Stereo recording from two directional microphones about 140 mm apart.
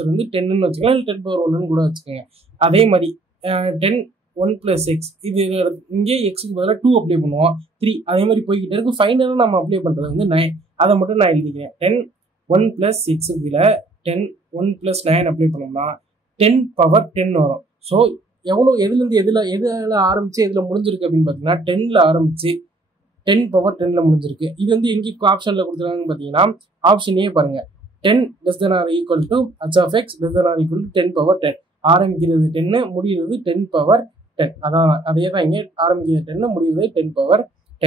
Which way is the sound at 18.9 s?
30° right (ahead or behind).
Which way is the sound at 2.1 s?
45° right (ahead or behind).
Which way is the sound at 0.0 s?
40° right (ahead or behind).